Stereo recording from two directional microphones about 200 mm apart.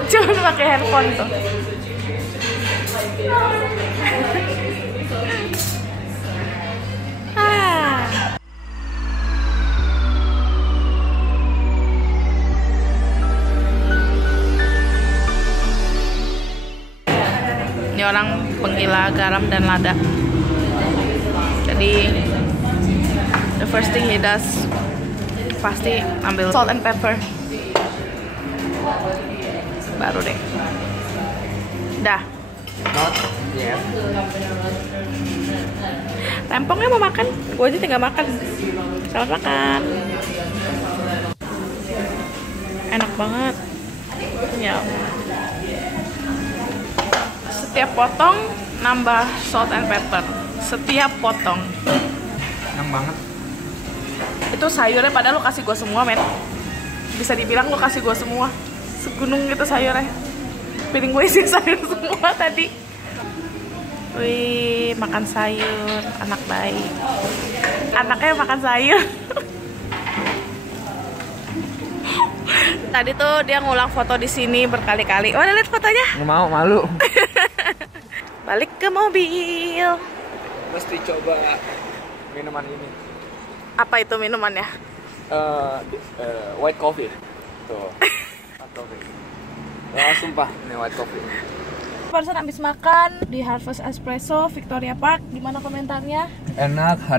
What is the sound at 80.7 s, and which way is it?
Speech, 50° left (ahead or behind).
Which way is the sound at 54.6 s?
20° left (ahead or behind).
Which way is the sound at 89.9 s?
10° left (ahead or behind).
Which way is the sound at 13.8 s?
Centre (ahead or behind).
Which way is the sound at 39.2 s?
Centre (ahead or behind).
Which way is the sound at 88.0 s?
10° left (ahead or behind).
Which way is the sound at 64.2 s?
5° left (ahead or behind).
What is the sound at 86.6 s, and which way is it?
Speech, 25° left (ahead or behind).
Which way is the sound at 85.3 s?
25° left (ahead or behind).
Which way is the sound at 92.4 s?
5° right (ahead or behind).